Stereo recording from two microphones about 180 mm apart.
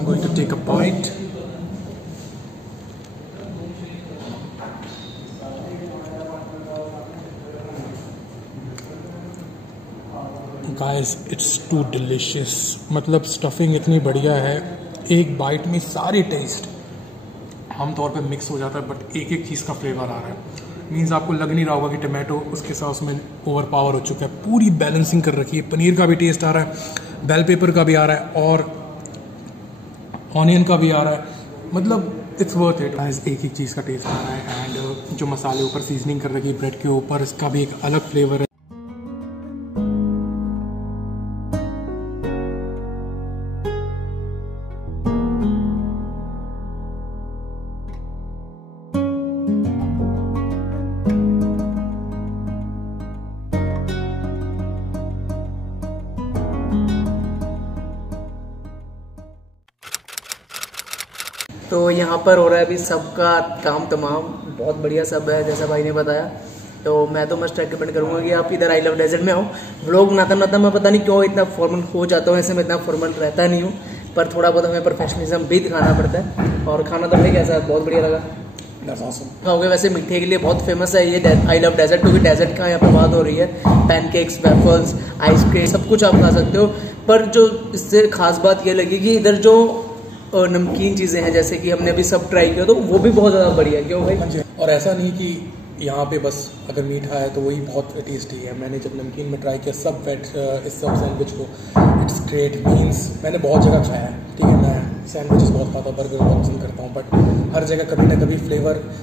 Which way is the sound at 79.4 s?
15° left (ahead or behind).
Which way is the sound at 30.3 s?
40° left (ahead or behind).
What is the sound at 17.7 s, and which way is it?
A man's voice, 5° left (ahead or behind).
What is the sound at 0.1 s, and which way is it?
A man's voice, 20° left (ahead or behind).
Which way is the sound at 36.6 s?
45° left (ahead or behind).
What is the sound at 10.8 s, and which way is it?
A man's voice, 35° left (ahead or behind).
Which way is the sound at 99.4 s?
20° right (ahead or behind).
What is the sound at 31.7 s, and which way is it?
A man's voice, 20° left (ahead or behind).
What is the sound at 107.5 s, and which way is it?
Speech, 20° right (ahead or behind).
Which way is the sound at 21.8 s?
10° left (ahead or behind).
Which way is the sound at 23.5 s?
35° left (ahead or behind).